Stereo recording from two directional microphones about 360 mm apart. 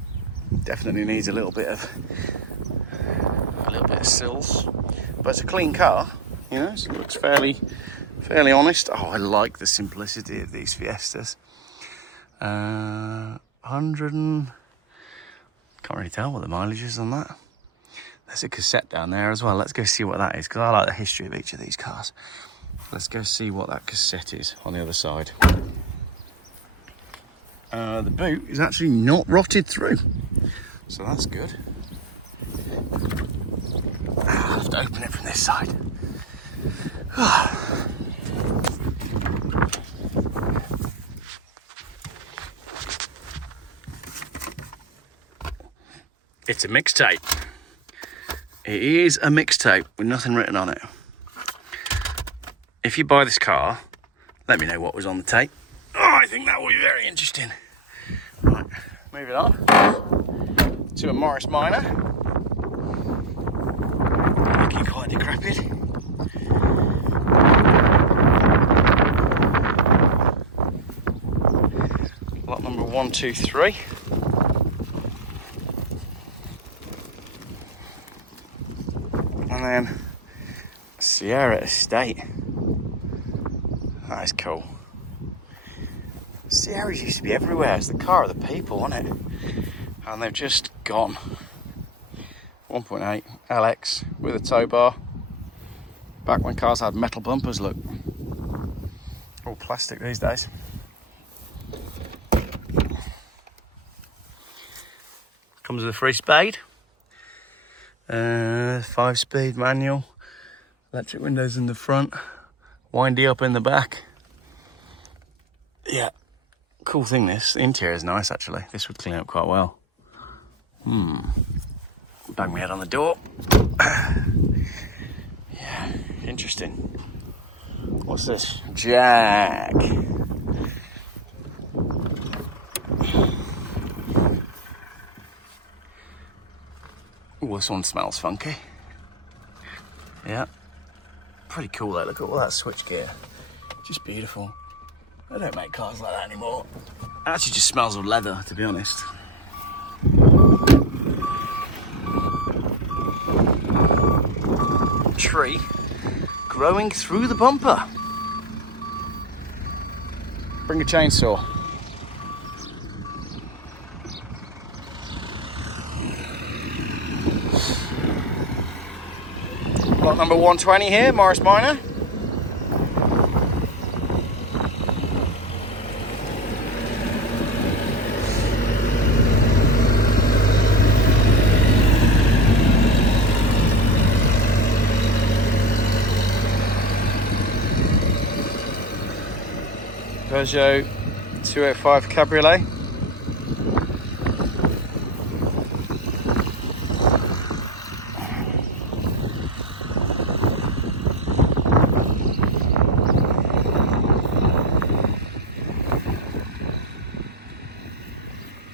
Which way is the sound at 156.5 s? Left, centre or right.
Centre.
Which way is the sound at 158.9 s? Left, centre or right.
Left.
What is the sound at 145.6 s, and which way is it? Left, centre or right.
Speech, centre.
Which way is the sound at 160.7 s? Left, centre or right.
Centre.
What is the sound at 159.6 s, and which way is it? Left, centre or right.
Vehicle, left.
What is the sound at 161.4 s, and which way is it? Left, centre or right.
Vehicle, centre.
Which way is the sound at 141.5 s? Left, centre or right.
Centre.